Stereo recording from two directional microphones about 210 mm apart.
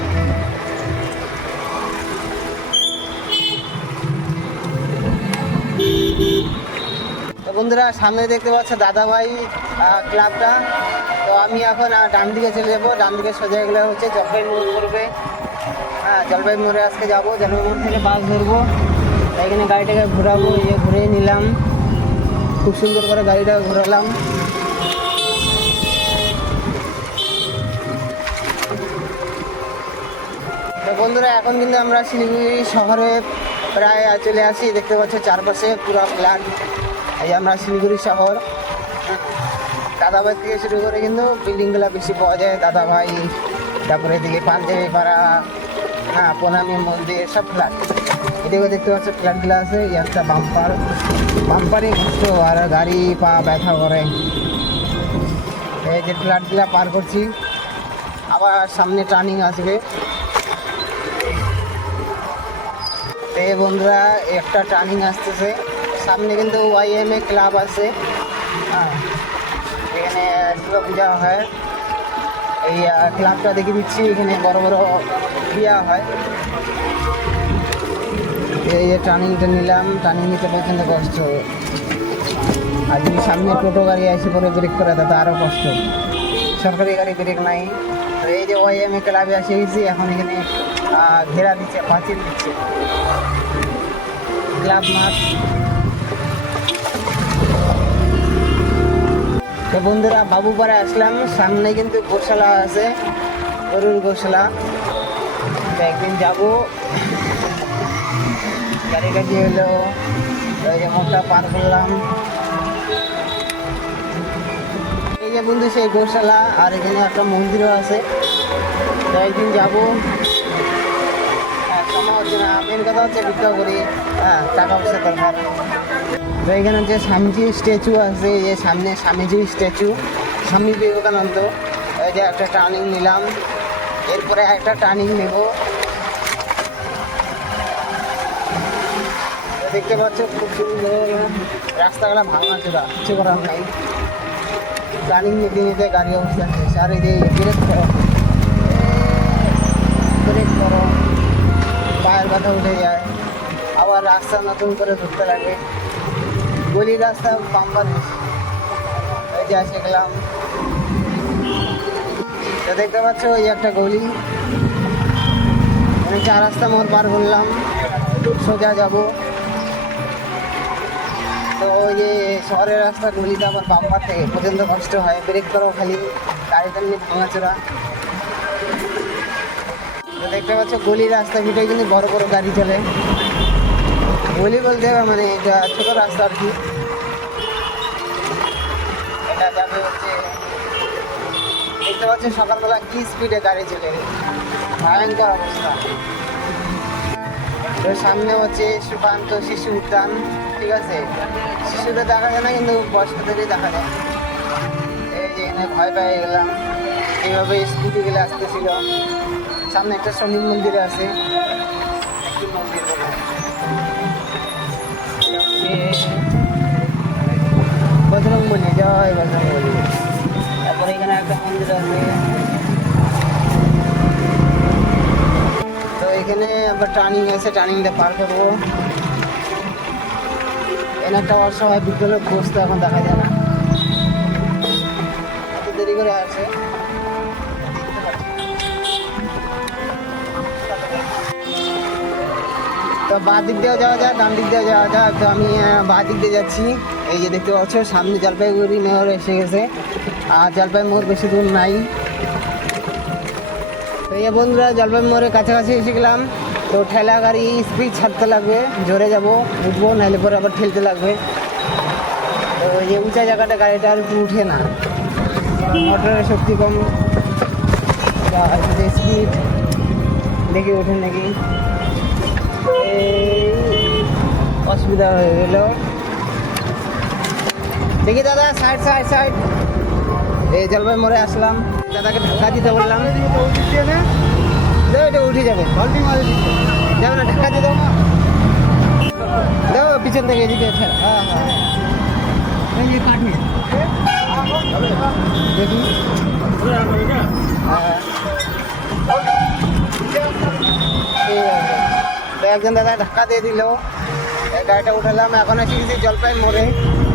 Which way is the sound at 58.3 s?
50° left (ahead or behind).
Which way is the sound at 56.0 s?
50° left (ahead or behind).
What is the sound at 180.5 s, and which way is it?
Speech, 50° left (ahead or behind).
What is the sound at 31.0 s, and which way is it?
Speech, 50° left (ahead or behind).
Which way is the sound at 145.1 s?
50° left (ahead or behind).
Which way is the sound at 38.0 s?
45° left (ahead or behind).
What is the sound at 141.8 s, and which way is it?
Speech, 55° left (ahead or behind).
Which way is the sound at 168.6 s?
50° left (ahead or behind).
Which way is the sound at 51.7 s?
40° left (ahead or behind).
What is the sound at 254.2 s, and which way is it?
Speech, 50° left (ahead or behind).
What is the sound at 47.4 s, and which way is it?
Speech, 45° left (ahead or behind).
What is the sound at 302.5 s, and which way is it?
Speech, 50° left (ahead or behind).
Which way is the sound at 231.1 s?
45° left (ahead or behind).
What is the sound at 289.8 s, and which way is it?
Vehicle, 45° left (ahead or behind).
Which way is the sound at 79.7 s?
50° left (ahead or behind).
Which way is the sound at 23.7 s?
50° left (ahead or behind).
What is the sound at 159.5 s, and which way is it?
Speech, 50° left (ahead or behind).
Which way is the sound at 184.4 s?
50° left (ahead or behind).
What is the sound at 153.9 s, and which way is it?
Speech, 50° left (ahead or behind).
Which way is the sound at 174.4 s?
50° left (ahead or behind).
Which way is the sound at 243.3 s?
55° left (ahead or behind).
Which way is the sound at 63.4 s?
50° left (ahead or behind).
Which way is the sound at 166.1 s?
50° left (ahead or behind).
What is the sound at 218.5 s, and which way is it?
Vehicle, 50° left (ahead or behind).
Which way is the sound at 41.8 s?
50° left (ahead or behind).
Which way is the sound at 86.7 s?
45° left (ahead or behind).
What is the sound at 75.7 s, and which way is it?
Speech, 55° left (ahead or behind).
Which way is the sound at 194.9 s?
50° left (ahead or behind).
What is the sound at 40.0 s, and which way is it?
Speech, 50° left (ahead or behind).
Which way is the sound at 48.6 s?
50° left (ahead or behind).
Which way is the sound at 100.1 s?
50° left (ahead or behind).